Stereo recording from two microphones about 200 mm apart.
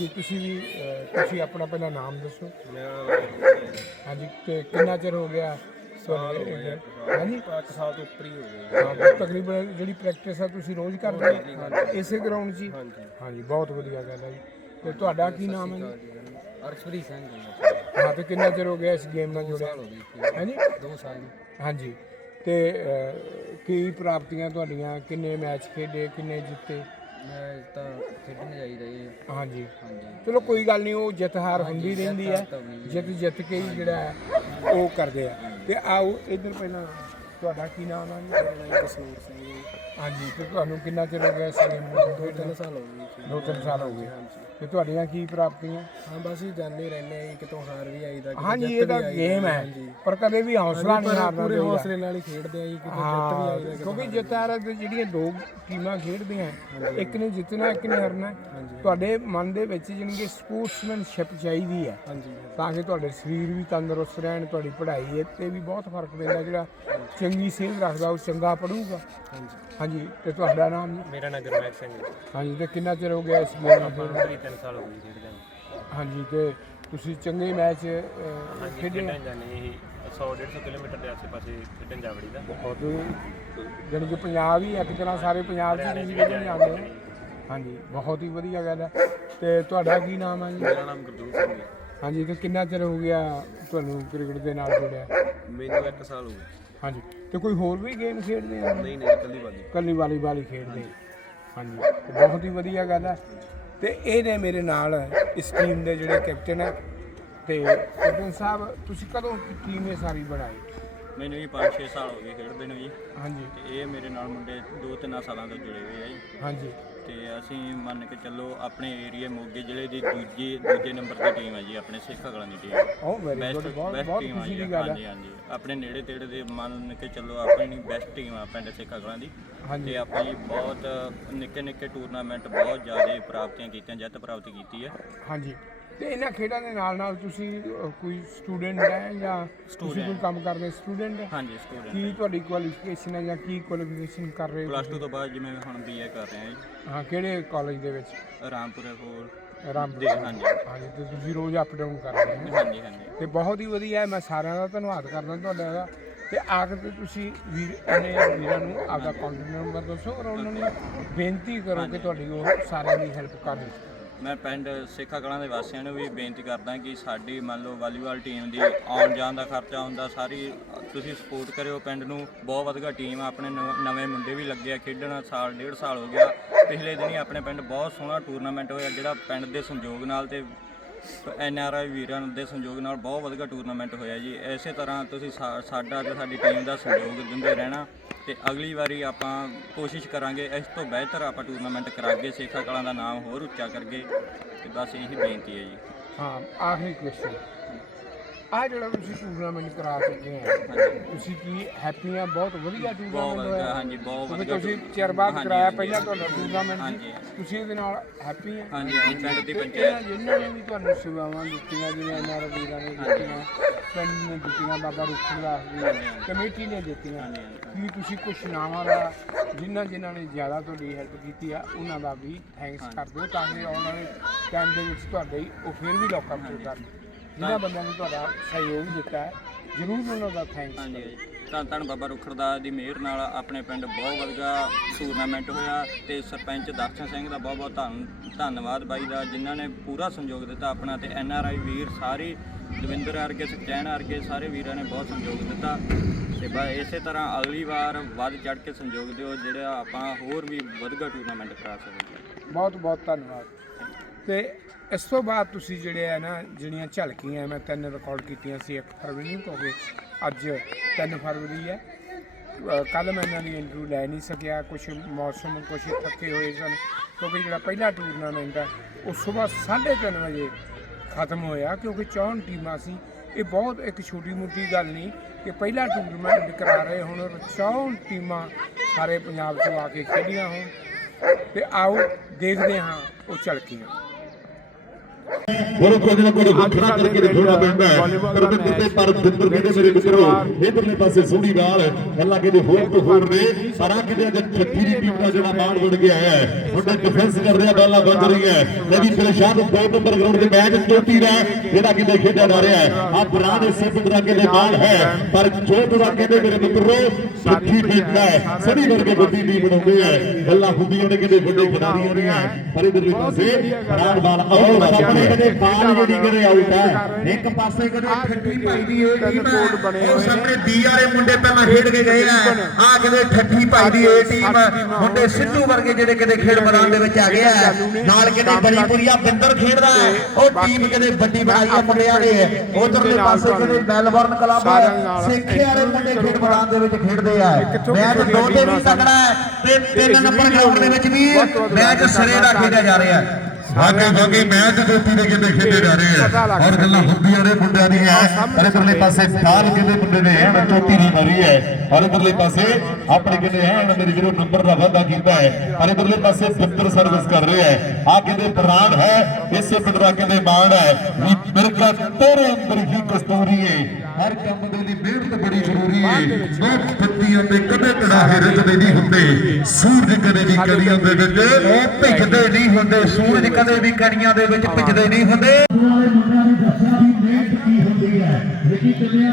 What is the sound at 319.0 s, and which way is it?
A man's voice, 70° left (ahead or behind).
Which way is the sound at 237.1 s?
Centre (ahead or behind).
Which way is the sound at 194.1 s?
20° right (ahead or behind).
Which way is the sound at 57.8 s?
15° left (ahead or behind).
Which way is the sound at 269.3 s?
15° left (ahead or behind).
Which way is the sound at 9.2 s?
15° left (ahead or behind).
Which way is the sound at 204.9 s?
15° left (ahead or behind).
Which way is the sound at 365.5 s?
60° left (ahead or behind).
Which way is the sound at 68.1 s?
10° left (ahead or behind).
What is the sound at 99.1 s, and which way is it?
A man's voice, 20° left (ahead or behind).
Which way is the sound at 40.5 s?
15° left (ahead or behind).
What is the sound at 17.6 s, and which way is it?
Speech, 15° left (ahead or behind).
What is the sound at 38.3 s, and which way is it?
A man's voice, 25° left (ahead or behind).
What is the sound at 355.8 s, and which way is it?
A man's voice, 35° left (ahead or behind).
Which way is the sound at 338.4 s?
20° left (ahead or behind).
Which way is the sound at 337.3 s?
5° left (ahead or behind).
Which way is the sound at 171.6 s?
Centre (ahead or behind).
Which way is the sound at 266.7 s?
35° left (ahead or behind).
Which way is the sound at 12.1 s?
15° left (ahead or behind).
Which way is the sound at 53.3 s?
20° left (ahead or behind).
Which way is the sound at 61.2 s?
10° left (ahead or behind).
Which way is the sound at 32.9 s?
15° left (ahead or behind).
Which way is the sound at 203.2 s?
5° left (ahead or behind).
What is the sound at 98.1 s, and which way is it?
A man's voice, 5° left (ahead or behind).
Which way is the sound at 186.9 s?
20° right (ahead or behind).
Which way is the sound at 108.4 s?
10° left (ahead or behind).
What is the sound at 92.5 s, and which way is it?
Speech, 20° left (ahead or behind).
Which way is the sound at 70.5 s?
5° left (ahead or behind).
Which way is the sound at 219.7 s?
15° left (ahead or behind).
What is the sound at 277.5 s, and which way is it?
Speech, 15° left (ahead or behind).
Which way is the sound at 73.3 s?
25° left (ahead or behind).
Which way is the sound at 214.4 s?
30° left (ahead or behind).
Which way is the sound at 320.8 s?
75° left (ahead or behind).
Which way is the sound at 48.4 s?
15° left (ahead or behind).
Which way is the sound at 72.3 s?
15° left (ahead or behind).